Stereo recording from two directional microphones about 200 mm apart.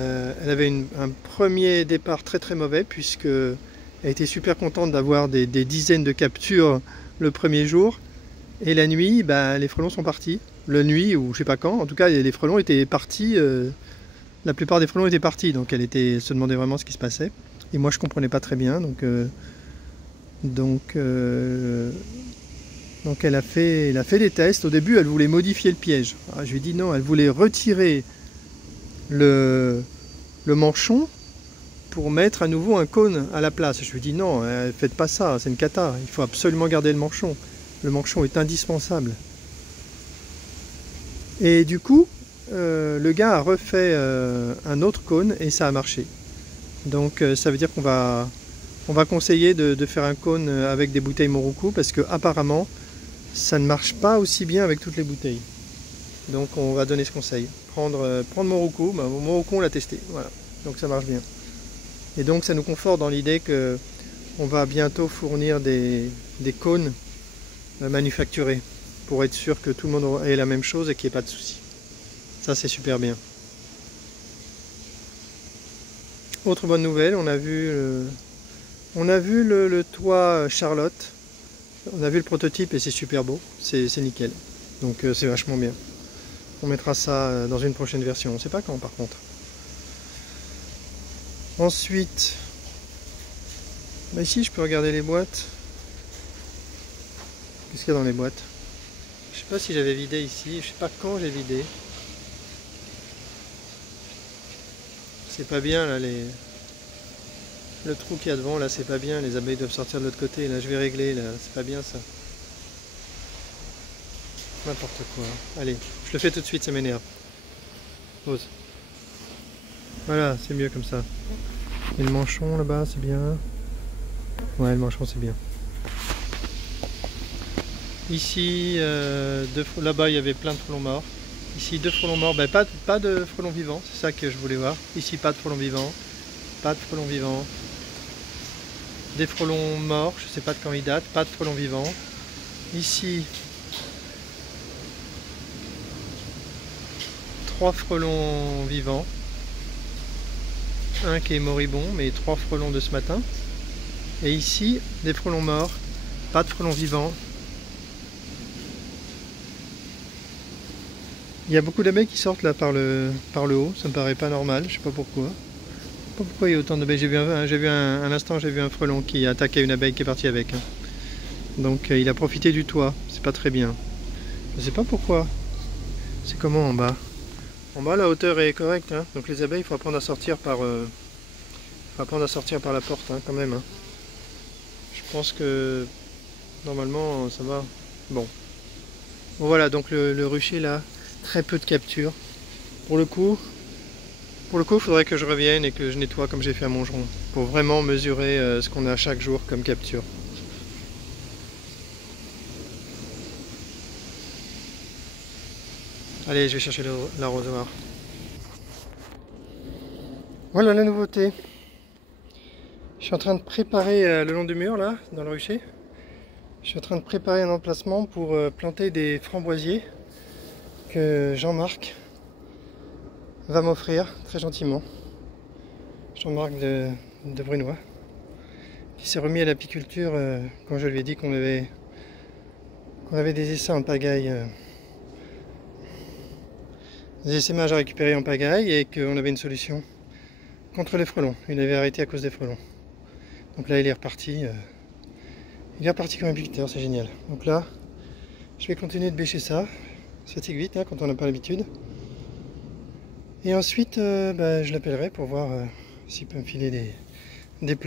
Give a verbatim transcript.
Euh, elle avait une, un premier départ très très mauvais puisque elle était super contente d'avoir des, des dizaines de captures le premier jour. Et la nuit, bah, les frelons sont partis. La nuit ou je sais pas quand, en tout cas les frelons étaient partis. Euh, la plupart des frelons étaient partis, donc elle, était, elle se demandait vraiment ce qui se passait. Et moi je comprenais pas très bien, donc euh, donc euh, donc elle a fait, elle a fait des tests. Au début, elle voulait modifier le piège. Alors, je lui ai dit non, elle voulait retirer le le manchon pour mettre à nouveau un cône à la place. Je lui ai dit non, faites pas ça, c'est une cata. Il faut absolument garder le manchon. Le manchon est indispensable. Et du coup, euh, le gars a refait euh, un autre cône et ça a marché. Donc euh, ça veut dire qu'on va, on va conseiller de, de faire un cône avec des bouteilles Moroku parce que apparemment ça ne marche pas aussi bien avec toutes les bouteilles. Donc on va donner ce conseil. Prendre, euh, prendre Moroku, bah, Moroku on l'a testé, voilà. Donc ça marche bien. Et donc ça nous conforte dans l'idée que on va bientôt fournir des, des cônes euh, manufacturés pour être sûr que tout le monde ait la même chose et qu'il n'y ait pas de soucis. Ça c'est super bien. Autre bonne nouvelle, on a vu le, on a vu le, le toit Charlotte, on a vu le prototype et c'est super beau, c'est nickel. Donc euh, c'est vachement bien. On mettra ça dans une prochaine version, on ne sait pas quand par contre. Ensuite, bah ici je peux regarder les boîtes. Qu'est-ce qu'il y a dans les boîtes? Je sais pas si j'avais vidé ici, je sais pas quand j'ai vidé. C'est pas bien là, les... le trou qu'il y a devant là, c'est pas bien, les abeilles doivent sortir de l'autre côté, là je vais régler, là, c'est pas bien ça. N'importe quoi. Allez, je le fais tout de suite, ça m'énerve. Pause. Voilà, c'est mieux comme ça. Et le manchon là-bas, c'est bien. Ouais, le manchon c'est bien. Ici, euh, là-bas il y avait plein de frelons morts. Ici deux frelons morts, ben, pas, pas de frelons vivants, c'est ça que je voulais voir. Ici pas de frelons vivants, pas de frelons vivants. Des frelons morts, je sais pas de quand ils datent, pas de frelons vivants. Ici, trois frelons vivants. Un qui est moribond, mais trois frelons de ce matin. Et ici, des frelons morts, pas de frelons vivants. Il y a beaucoup d'abeilles qui sortent là par le, par le haut, ça me paraît pas normal, je sais pas pourquoi. Je sais pas pourquoi il y a autant d'abeilles. J'ai vu, un, j'ai vu un, un instant, j'ai vu un frelon qui a attaqué une abeille qui est partie avec. Hein. Donc euh, il a profité du toit, c'est pas très bien. Je sais pas pourquoi. C'est comment en bas? En bas la hauteur est correcte, hein. Donc les abeilles il faut apprendre à sortir par, euh, faut apprendre à sortir par la porte hein, quand même. Hein. Je pense que normalement ça va. Bon. Bon voilà donc le, le rucher là. Très peu de captures. Pour le coup, pour le coup, il faudrait que je revienne et que je nettoie comme j'ai fait à Montgeron pour vraiment mesurer euh, ce qu'on a chaque jour comme capture. Allez, je vais chercher l'arrosoir. Voilà la nouveauté. Je suis en train de préparer euh, le long du mur là, dans le rucher. Je suis en train de préparer un emplacement pour euh, planter des framboisiers que Jean-Marc va m'offrir très gentiment. Jean-Marc de, de Brunois, qui s'est remis à l'apiculture euh, quand je lui ai dit qu'on avait, qu'on avait des essais en pagaille, euh, des essaimages à récupérer en pagaille et qu'on avait une solution contre les frelons. Il avait arrêté à cause des frelons. Donc là il est reparti, euh, il est reparti comme apiculteur, c'est génial. Donc là je vais continuer de bêcher ça. Ça fatigue vite hein, quand on n'a pas l'habitude. Et ensuite, euh, bah, je l'appellerai pour voir euh, s'il peut me filer des, des plats.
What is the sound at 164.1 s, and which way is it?
Speech, 10° left (ahead or behind).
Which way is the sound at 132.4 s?
Centre (ahead or behind).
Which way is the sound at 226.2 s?
5° left (ahead or behind).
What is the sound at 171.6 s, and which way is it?
Speech, 10° left (ahead or behind).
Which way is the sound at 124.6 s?
5° right (ahead or behind).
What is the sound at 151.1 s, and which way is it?
Speech, 5° left (ahead or behind).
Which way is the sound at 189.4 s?
10° left (ahead or behind).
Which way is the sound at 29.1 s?
15° left (ahead or behind).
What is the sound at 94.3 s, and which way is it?
Speech, 5° left (ahead or behind).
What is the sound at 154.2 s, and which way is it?
Speech, 10° left (ahead or behind).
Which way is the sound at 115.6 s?
5° left (ahead or behind).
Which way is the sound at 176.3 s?
Centre (ahead or behind).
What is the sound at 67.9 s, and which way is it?
Speech, 10° left (ahead or behind).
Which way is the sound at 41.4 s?
15° left (ahead or behind).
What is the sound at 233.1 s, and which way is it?
Speech, 10° left (ahead or behind).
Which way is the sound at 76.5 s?
5° left (ahead or behind).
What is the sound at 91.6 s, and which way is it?
Speech, 10° left (ahead or behind).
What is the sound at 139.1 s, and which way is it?
Speech, centre (ahead or behind).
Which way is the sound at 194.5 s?
5° left (ahead or behind).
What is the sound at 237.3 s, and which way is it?
Speech, 10° left (ahead or behind).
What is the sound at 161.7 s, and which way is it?
Speech, 10° left (ahead or behind).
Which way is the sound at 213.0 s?
5° left (ahead or behind).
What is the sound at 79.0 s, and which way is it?
Speech, 10° left (ahead or behind).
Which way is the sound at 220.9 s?
10° left (ahead or behind).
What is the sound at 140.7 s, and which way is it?
Speech, centre (ahead or behind).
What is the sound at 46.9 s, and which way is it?
Speech, 5° left (ahead or behind).